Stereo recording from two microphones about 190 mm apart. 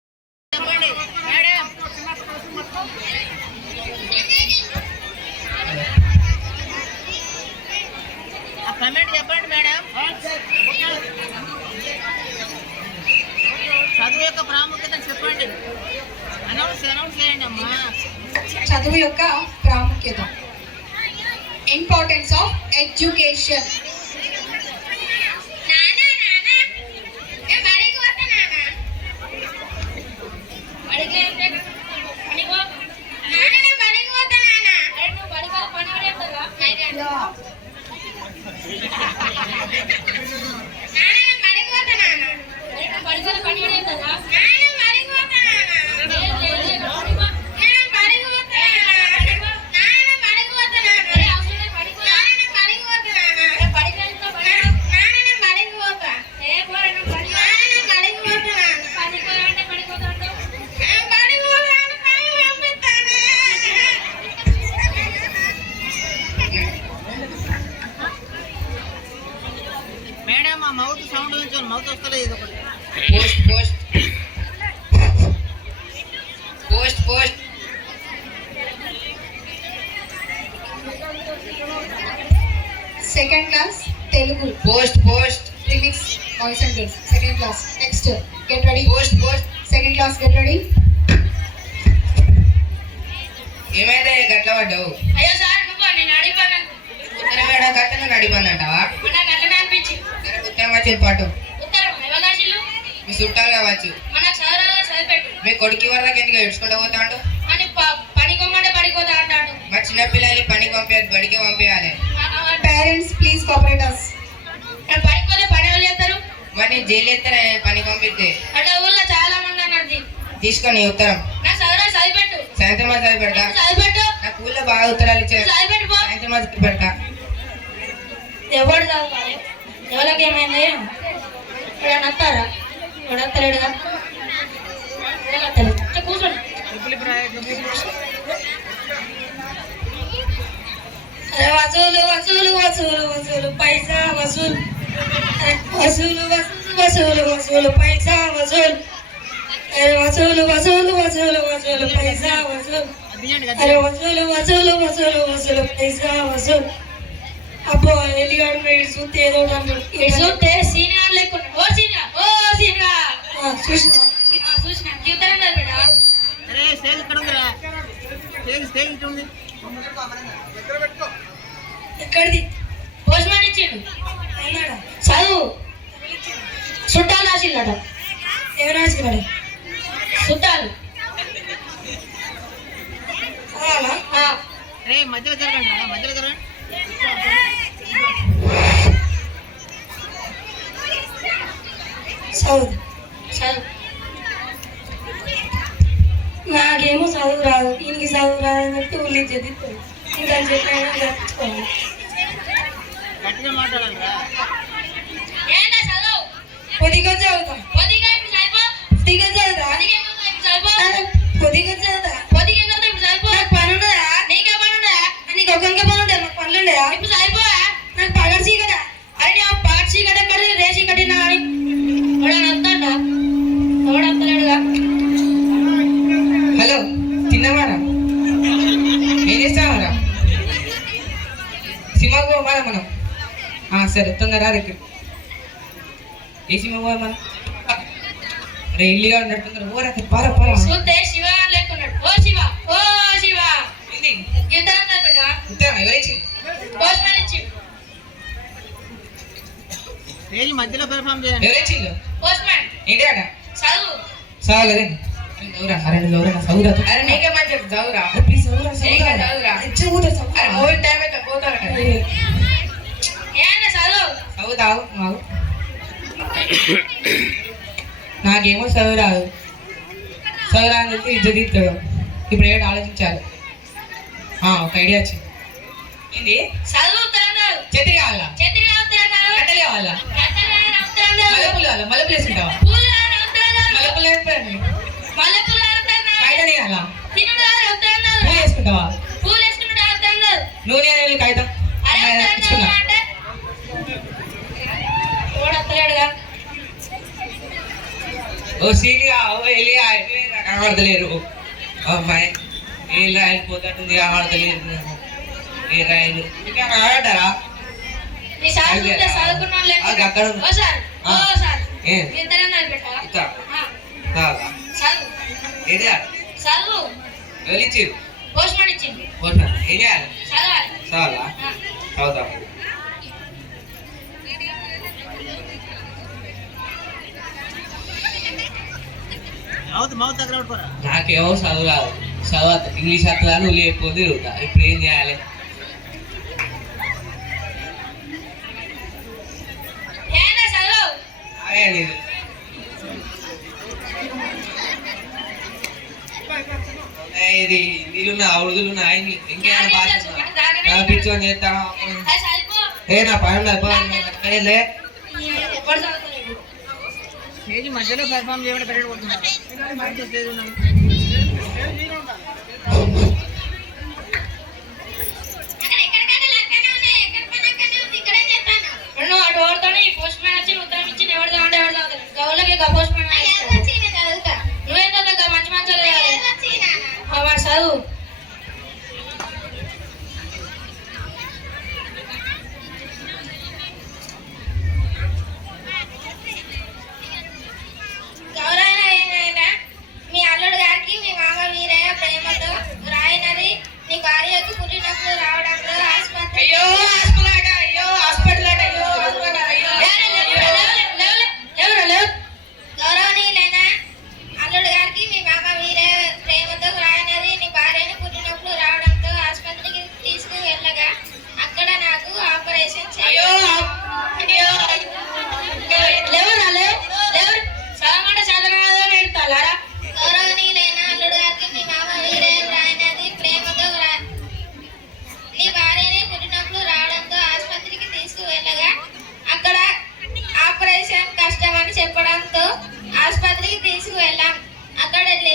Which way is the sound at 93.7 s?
70° right (ahead or behind).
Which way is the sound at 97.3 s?
70° right (ahead or behind).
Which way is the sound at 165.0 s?
70° right (ahead or behind).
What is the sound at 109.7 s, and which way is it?
A man's voice, 70° right (ahead or behind).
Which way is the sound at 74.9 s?
70° right (ahead or behind).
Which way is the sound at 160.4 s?
80° right.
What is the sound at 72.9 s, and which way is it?
A man's voice, 5° right (ahead or behind).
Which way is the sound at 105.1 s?
70° right (ahead or behind).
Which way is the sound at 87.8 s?
80° right.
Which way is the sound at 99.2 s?
70° right (ahead or behind).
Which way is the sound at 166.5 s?
20° left (ahead or behind).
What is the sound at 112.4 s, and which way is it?
Music, 70° right (ahead or behind).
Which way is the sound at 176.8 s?
75° right (ahead or behind).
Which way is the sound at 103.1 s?
70° right (ahead or behind).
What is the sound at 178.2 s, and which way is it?
Children playing, 70° right (ahead or behind).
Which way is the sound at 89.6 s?
70° right (ahead or behind).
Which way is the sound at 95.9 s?
65° right (ahead or behind).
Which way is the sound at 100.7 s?
75° right (ahead or behind).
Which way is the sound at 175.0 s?
75° right (ahead or behind).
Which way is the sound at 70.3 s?
25° left (ahead or behind).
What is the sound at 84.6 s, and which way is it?
Music, 75° right (ahead or behind).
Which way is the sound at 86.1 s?
60° right (ahead or behind).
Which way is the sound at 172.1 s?
75° right (ahead or behind).